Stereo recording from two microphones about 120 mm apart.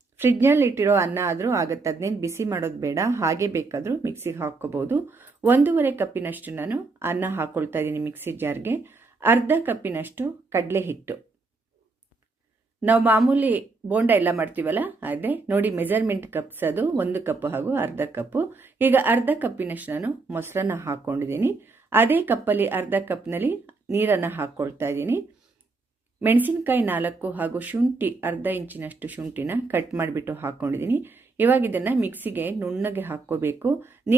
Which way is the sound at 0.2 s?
20° right (ahead or behind).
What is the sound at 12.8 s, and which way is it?
A woman's voice, 15° right (ahead or behind).